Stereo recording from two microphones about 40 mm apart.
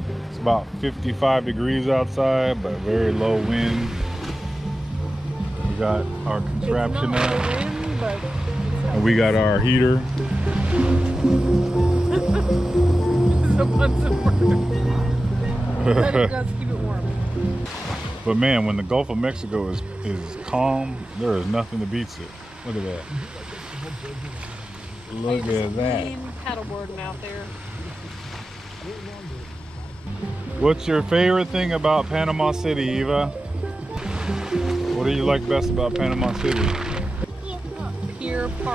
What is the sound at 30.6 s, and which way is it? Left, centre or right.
Speech, centre.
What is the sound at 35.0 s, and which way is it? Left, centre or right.
Speech, centre.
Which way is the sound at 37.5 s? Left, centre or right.
Right.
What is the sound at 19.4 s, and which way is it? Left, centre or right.
Speech, centre.